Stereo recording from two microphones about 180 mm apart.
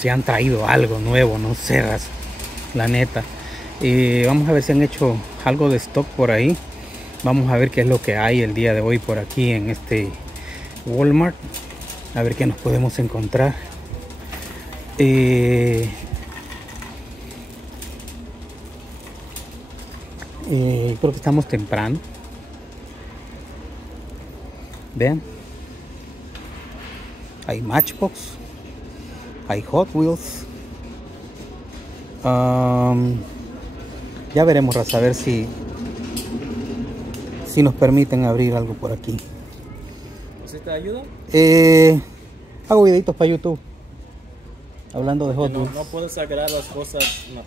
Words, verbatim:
Si han traído algo nuevo, no sé, la neta. Y vamos a ver si han hecho algo de stock por ahí. Vamos a ver qué es lo que hay el día de hoy por aquí en este Walmart. A ver qué nos podemos encontrar. Eh, eh, creo que estamos temprano. Vean. Hay Matchbox. Hay Hot Wheels. Um, ya veremos, a ver si si nos permiten abrir algo por aquí. ¿Necesita ayuda? Eh, hago videitos para YouTube hablando de Hot Wheels. No, no puedo sacar las cosas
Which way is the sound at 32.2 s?
5° right (ahead or behind).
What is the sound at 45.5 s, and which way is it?
Speech, 45° right (ahead or behind).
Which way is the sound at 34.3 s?
20° right (ahead or behind).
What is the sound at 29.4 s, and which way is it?
Mantra, centre (ahead or behind).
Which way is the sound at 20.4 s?
25° right (ahead or behind).